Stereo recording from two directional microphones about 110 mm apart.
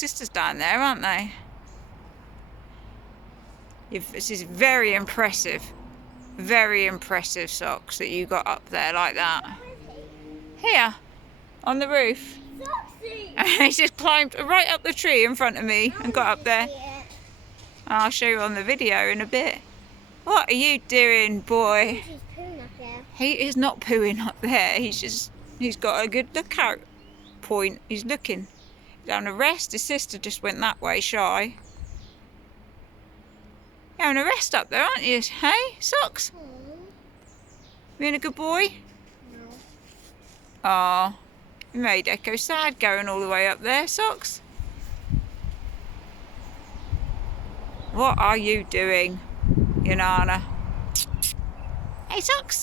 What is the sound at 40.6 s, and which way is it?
Speech, 5° left (ahead or behind).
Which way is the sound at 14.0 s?
5° left (ahead or behind).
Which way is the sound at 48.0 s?
15° left (ahead or behind).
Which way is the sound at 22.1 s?
35° right (ahead or behind).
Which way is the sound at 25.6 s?
5° right (ahead or behind).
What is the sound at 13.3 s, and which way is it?
Speech, 10° left (ahead or behind).